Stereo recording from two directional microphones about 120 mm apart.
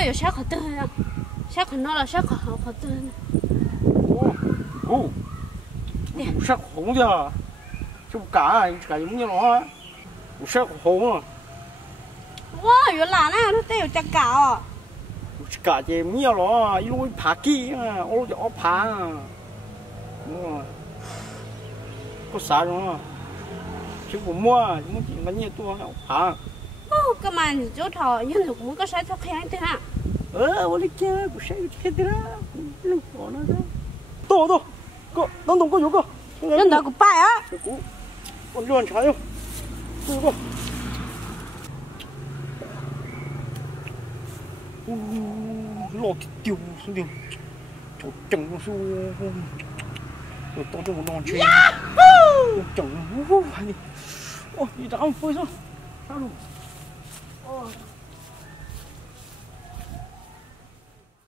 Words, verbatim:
有小可灯呀，小可拿了小可好可灯。哦哦，有小红的，就干一个有么了？有小红啊。哇，有哪呢？它都有只假哦。有只假的么了？一路爬机啊，我就我爬啊。哇，不啥人啊？就不摸啊，怎么怎么你多要爬？哦，干嘛你就讨厌的我个啥子看的啊？呃，我的天，不是有看的啦，能搞那个？多多，哥，能懂个有个，能打个拜啊？这个，我乱查哟，这个。哦，老丢是的，就整说，我到这么乱吃，我整，哦，你，哦，你咋么回事？啥路？哦。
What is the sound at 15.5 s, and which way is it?
Speech, 15° right (ahead or behind).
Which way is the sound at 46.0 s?
Centre (ahead or behind).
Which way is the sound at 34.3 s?
5° right (ahead or behind).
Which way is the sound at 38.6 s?
10° right (ahead or behind).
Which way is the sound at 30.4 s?
15° right (ahead or behind).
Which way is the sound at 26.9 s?
Centre (ahead or behind).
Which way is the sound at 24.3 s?
15° right (ahead or behind).